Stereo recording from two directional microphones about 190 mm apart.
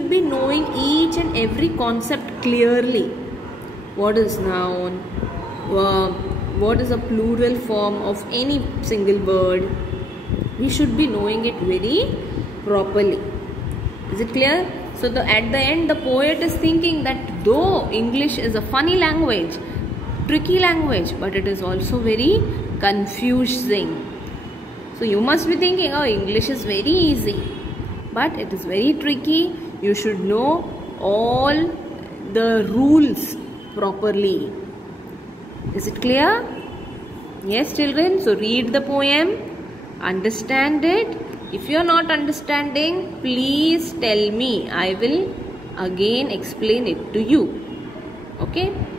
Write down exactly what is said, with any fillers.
be knowing each and every concept clearly. What is noun? Uh, what is a plural form of any single word? We should be knowing it very properly. Is it clear? So the, at the end, the poet is thinking that though English is a funny language, tricky language, but it is also very confusing. So you must be thinking, oh, English is very easy, but it is very tricky. You should know all the rules properly. Is it clear? Yes, children. So read the poem, understand it. If you are not understanding, please tell me. I will again explain it to you. Okay.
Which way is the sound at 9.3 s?
15° left (ahead or behind).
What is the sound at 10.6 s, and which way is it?
A woman's voice, 15° left (ahead or behind).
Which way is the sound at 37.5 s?
10° left (ahead or behind).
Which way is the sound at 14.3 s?
20° left (ahead or behind).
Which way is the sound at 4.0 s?
15° left (ahead or behind).